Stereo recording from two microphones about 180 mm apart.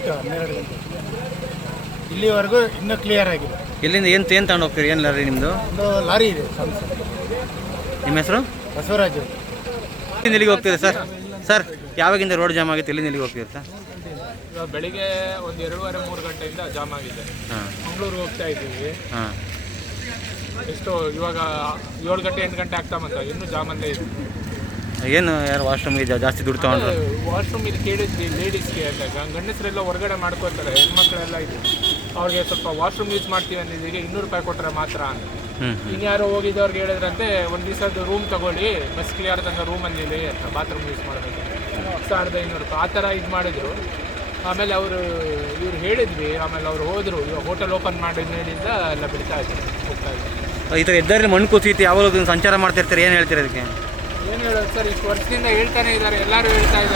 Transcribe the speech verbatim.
ಹನ್ನೆರಡು ಗಂಟೆ ಇಲ್ಲಿವರೆಗೂ ಇನ್ನೂ ಕ್ಲಿಯರ್ ಆಗಿದೆ. ಇಲ್ಲಿಂದ ಏನು ಏನು ತಗೊಂಡು ಹೋಗ್ತೀರಿ? ಏನು ಲಾರಿ ನಿಮ್ಮದು? ಒಂದು ಲಾರಿ ಇದೆ ಸ್ಯಾಮ್ಸಂಗ್. ನಿಮ್ಮ ಹೆಸರು? ಬಸವರಾಜು. ಇಲ್ಲಿಗೆ ಹೋಗ್ತೀರಿ ಸರ್? ಸರ್ ಯಾವಾಗಿಂದ ರೋಡ್ ಜಾಮ್ ಆಗಿತ್ತು? ಇಲ್ಲಿಂದ ಇಲ್ಲಿಗೆ ಹೋಗ್ತೀರಿ ಸರ್? ಇವಾಗ ಬೆಳಿಗ್ಗೆ ಒಂದು ಎರಡೂವರೆ ಮೂರು ಗಂಟೆಯಿಂದ ಜಾಮ್ ಆಗಿದೆ. ಹಾಂ, ಮಂಗಳೂರಿಗೆ ಹೋಗ್ತಾ ಇದ್ದೀವಿ. ಹಾಂ, ಎಷ್ಟು ಇವಾಗ ಏಳು ಗಂಟೆ ಎಂಟು ಗಂಟೆ ಆಗ್ತಾ ಬಂತ ಇನ್ನೂ ಜಾಮಲ್ಲೇ ಇದೆ. ಏನು ಯಾರು ವಾಶ್ರೂಮ್ಗೆ ಜಾಸ್ತಿ ದುಡ್ಡು ತೊಗೊಂಡ್ರು? ವಾಶ್ರೂಮ್ ಇದು ಕೇಳಿದ್ವಿ ಲೇಡೀಸ್ಗೆ ಅಂತ. ಗಂಡಸರೆಲ್ಲ ಹೊರಗಡೆ ಮಾಡ್ಕೊತಾರೆ, ಹೆಣ್ಮಕ್ಳೆಲ್ಲ ಇದೆ. ಅವ್ರಿಗೆ ಸ್ವಲ್ಪ ವಾಶ್ರೂಮ್ ಯೂಸ್ ಮಾಡ್ತೀವಿ ಅಂದಿದ್ದೀವಿ, ಇನ್ನೂರು ರೂಪಾಯಿ ಕೊಟ್ಟರೆ ಮಾತ್ರ ಅಂತ. ಇನ್ನು ಯಾರೋ ಹೋಗಿದ್ದವ್ರಿಗೆ ಹೇಳಿದ್ರಂತೆ ಒಂದು ದಿವಸದ ರೂಮ್ ತೊಗೊಳ್ಳಿ, ಬಸ್ ಕ್ಲಿಯರ್ ತನಕ ರೂಮ್ ಅಂದಿದೆ ಬಾತ್ರೂಮ್ ಯೂಸ್ ಮಾಡಬೇಕು, ಸಾವಿರದ ಐನೂರು ರೂಪಾಯಿ ಆ ಥರ ಇದು ಮಾಡಿದ್ರು. ಆಮೇಲೆ ಅವರು ಇವ್ರು ಹೇಳಿದ್ವಿ, ಆಮೇಲೆ ಅವ್ರು ಹೋದರು. ಇವಾಗ ಹೋಟೆಲ್ ಓಪನ್ ಮಾಡಿ ಮೇಲಿಂದ ಎಲ್ಲ ಬಿಡ್ತಾ ಇದ್ದಾರೆ, ಹೋಗ್ತಾ ಇದ್ದಾರೆ. ಈ ಥರ ಎದ್ದಾರಲ್ಲಿ ಮಣ್ಣು ಕುಸಿತಿ ಯಾವಾಗ ಸಂಚಾರ ಮಾಡ್ತಿರ್ತಾರೆ, ಏನು ಹೇಳ್ತೀರಿ ಅದಕ್ಕೆ? ಏನು ಹೇಳೋದು ಸರ್, ಇಷ್ಟು ವರ್ಷದಿಂದ ಹೇಳ್ತಾನೆ ಇದ್ದಾರೆ, ಎಲ್ಲರೂ ಹೇಳ್ತಾ ಇದ್ದಾರೆ.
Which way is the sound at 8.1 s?
5° left (ahead or behind).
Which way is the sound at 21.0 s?
5° left (ahead or behind).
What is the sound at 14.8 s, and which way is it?
Speech, centre (ahead or behind).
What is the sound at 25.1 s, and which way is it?
Speech, centre (ahead or behind).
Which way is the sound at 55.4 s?
40° left (ahead or behind).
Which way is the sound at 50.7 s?
5° right (ahead or behind).